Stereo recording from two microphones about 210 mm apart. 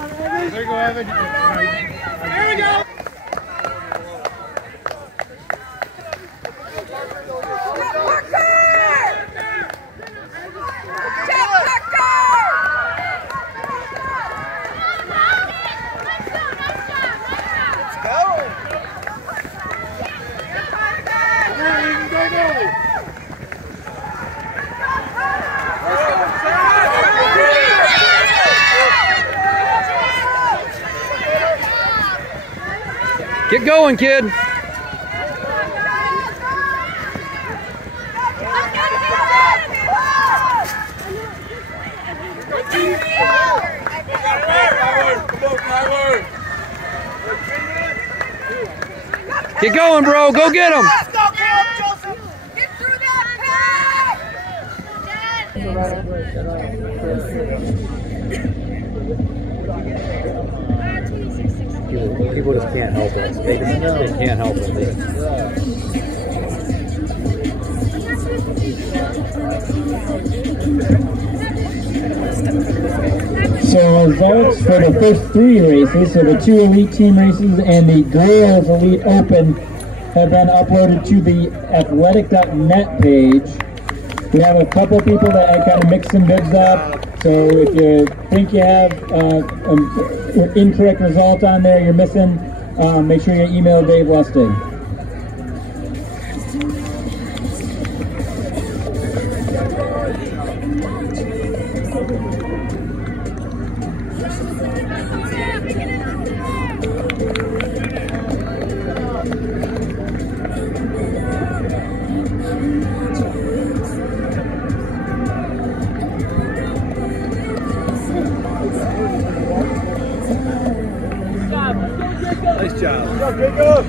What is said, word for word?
There you go, Evan. There we go. Get going, kid. Get going, bro. Go get him. Get through that People, people just can't help it. They, just, they can't help it. They, So results for the first three races, so the two elite team races and the girls elite open, have been uploaded to the athletic dot net page. We have a couple people that had kind of mixed some bids up. So if you think you have uh, an incorrect result on there, you're missing, um, make sure you email Dave Lustig. Nice job. Good job.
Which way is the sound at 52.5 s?
20° right (ahead or behind).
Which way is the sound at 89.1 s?
70° left (ahead or behind).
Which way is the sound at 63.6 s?
35° right (ahead or behind).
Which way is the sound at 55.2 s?
45° right (ahead or behind).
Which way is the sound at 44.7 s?
50° right (ahead or behind).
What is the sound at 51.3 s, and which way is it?
Vehicle, 40° right (ahead or behind).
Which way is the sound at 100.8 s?
40° left (ahead or behind).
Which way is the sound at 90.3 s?
45° left (ahead or behind).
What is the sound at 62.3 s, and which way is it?
A man's voice, 15° right (ahead or behind).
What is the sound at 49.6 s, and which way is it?
Speech, 5° right (ahead or behind).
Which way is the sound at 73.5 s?
45° left (ahead or behind).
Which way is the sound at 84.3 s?
45° left (ahead or behind).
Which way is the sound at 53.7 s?
20° right (ahead or behind).